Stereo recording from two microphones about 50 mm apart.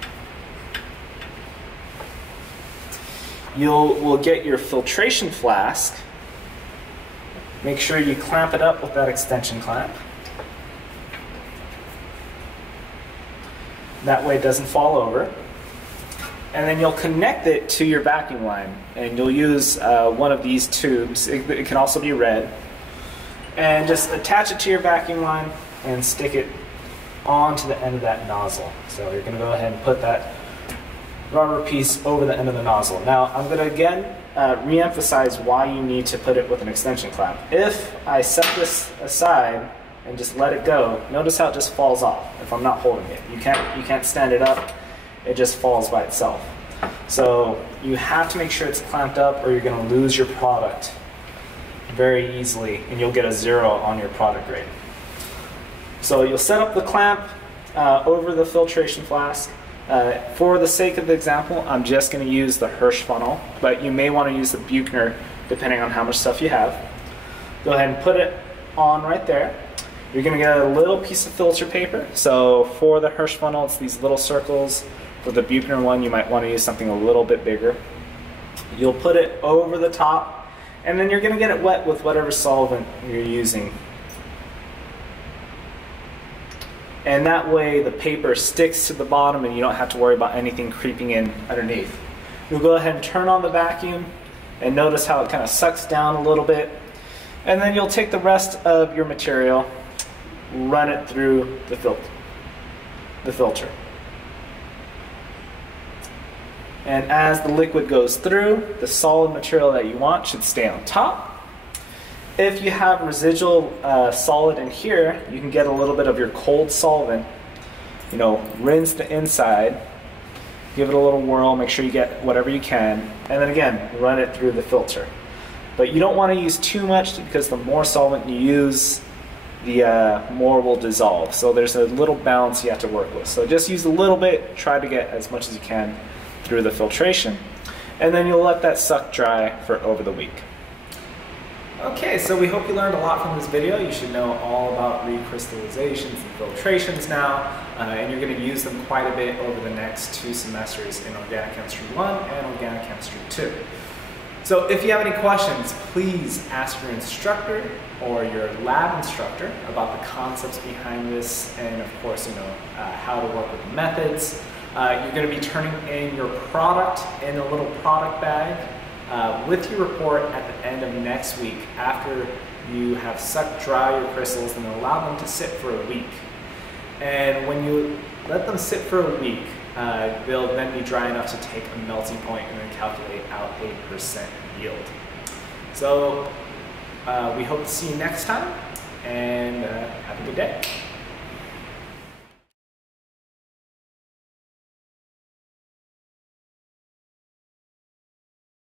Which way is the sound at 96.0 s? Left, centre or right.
Left.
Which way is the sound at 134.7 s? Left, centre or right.
Centre.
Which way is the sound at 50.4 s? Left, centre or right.
Left.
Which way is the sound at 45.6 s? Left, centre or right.
Left.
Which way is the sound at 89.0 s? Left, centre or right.
Left.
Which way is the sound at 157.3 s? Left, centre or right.
Centre.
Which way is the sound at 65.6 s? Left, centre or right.
Centre.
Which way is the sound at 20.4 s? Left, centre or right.
Centre.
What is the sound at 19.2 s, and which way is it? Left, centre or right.
Speech, centre.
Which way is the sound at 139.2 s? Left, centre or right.
Centre.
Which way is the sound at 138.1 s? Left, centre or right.
Left.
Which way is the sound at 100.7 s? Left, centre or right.
Centre.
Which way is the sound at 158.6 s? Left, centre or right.
Centre.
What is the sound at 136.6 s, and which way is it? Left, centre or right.
Speech, centre.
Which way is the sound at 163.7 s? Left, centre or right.
Centre.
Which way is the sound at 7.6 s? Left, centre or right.
Centre.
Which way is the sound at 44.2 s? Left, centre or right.
Centre.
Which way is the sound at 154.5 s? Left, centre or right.
Centre.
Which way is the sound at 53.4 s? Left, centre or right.
Centre.